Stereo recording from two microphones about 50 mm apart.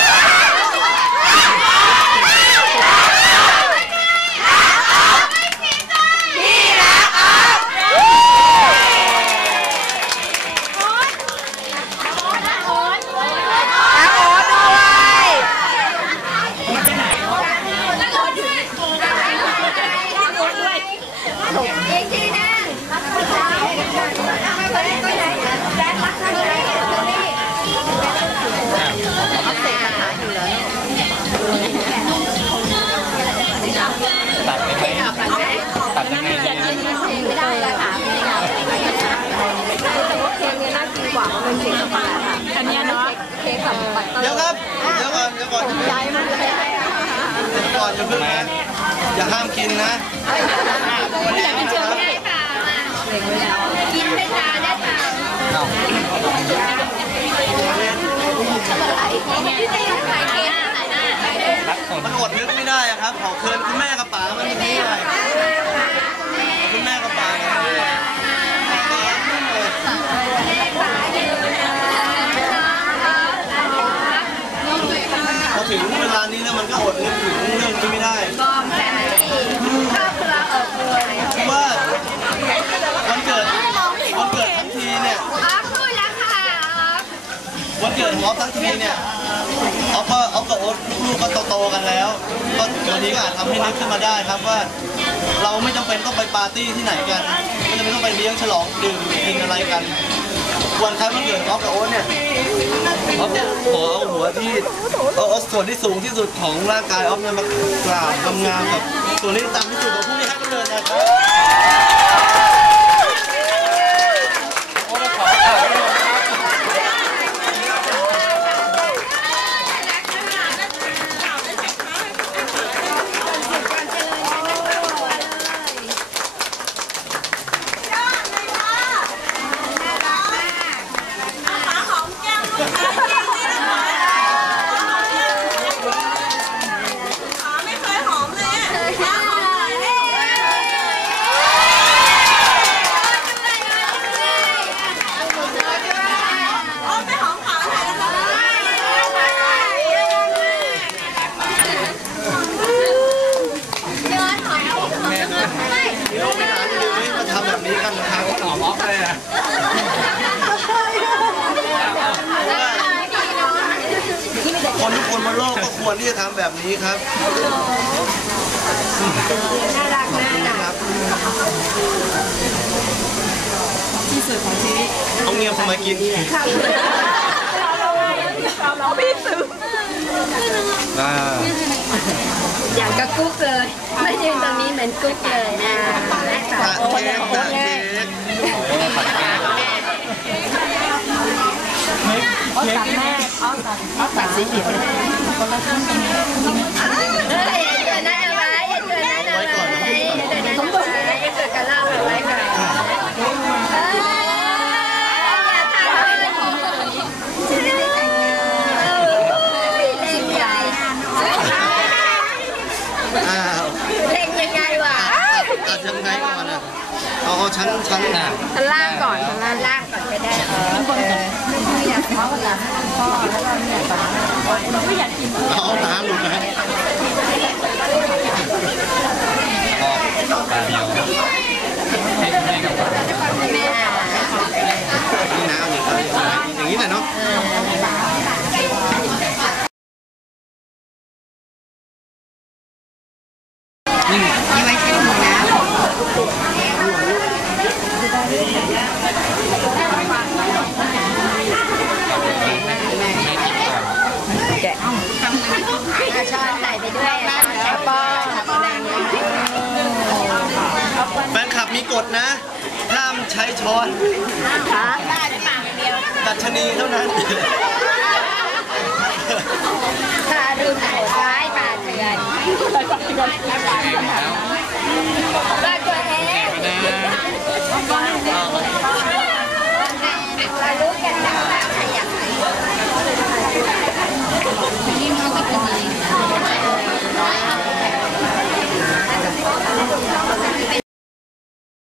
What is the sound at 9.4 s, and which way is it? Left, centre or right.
Crowd, centre.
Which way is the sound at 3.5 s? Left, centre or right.
Centre.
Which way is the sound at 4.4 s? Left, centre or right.
Centre.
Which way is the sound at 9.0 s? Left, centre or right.
Centre.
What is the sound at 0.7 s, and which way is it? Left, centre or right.
Run, centre.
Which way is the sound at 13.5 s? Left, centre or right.
Centre.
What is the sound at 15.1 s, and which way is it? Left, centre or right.
Crowd, centre.